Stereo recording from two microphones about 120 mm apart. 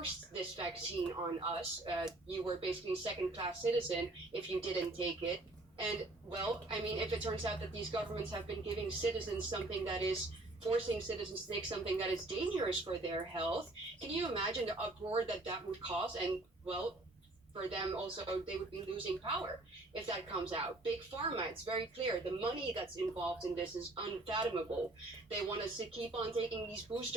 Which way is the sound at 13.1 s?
45° right (ahead or behind).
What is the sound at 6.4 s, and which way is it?
Speech, 45° right (ahead or behind).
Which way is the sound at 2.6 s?
45° right (ahead or behind).